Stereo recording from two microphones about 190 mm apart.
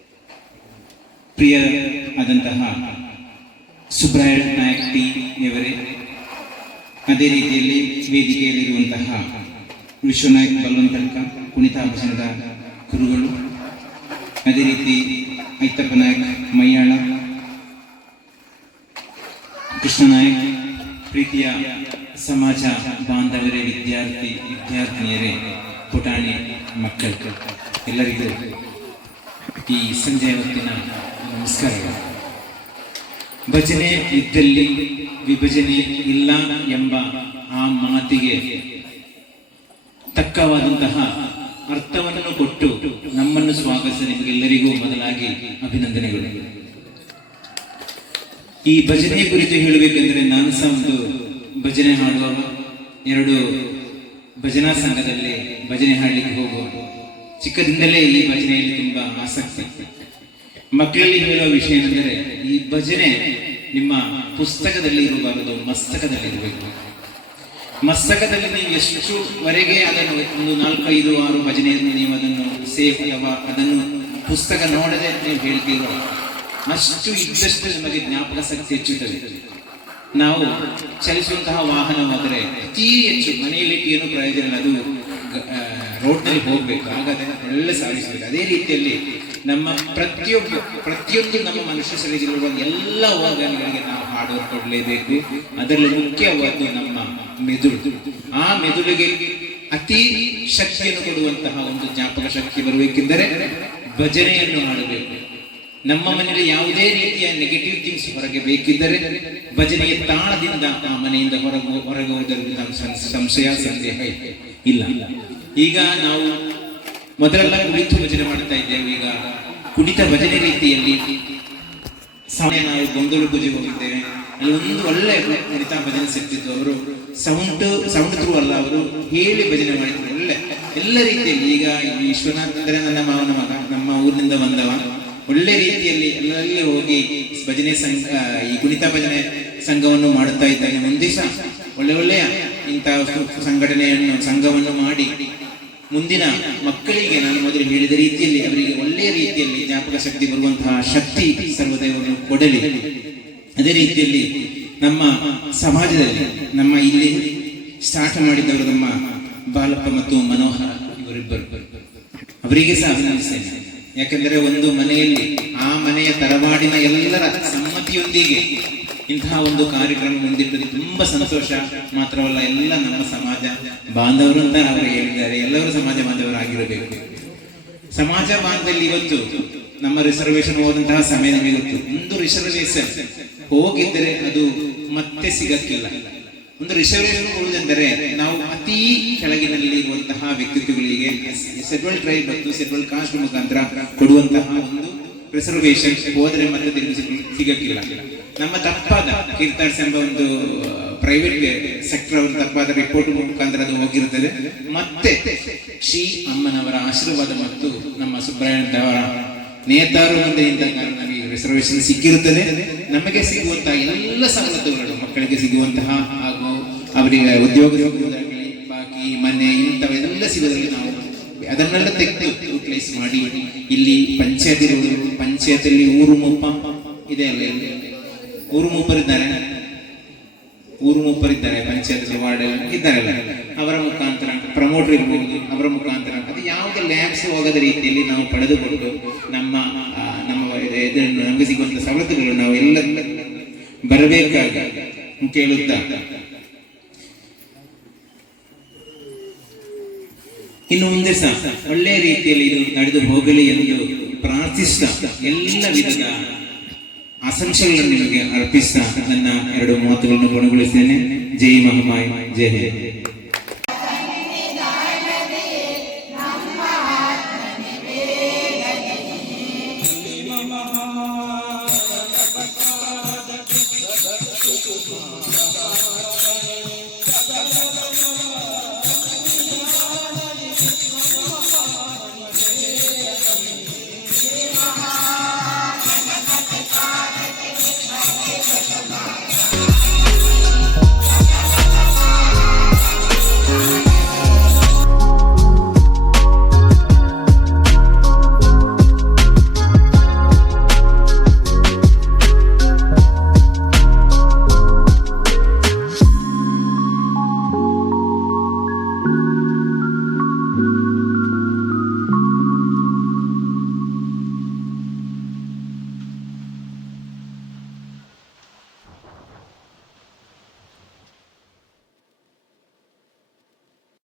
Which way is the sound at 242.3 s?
55° left (ahead or behind).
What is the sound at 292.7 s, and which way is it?
Music, centre (ahead or behind).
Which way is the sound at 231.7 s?
60° left (ahead or behind).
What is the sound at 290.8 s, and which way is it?
Music, centre (ahead or behind).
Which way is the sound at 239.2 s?
55° left (ahead or behind).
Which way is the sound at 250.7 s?
55° left (ahead or behind).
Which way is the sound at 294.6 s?
Centre (ahead or behind).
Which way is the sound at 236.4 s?
55° left (ahead or behind).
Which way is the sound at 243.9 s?
55° left (ahead or behind).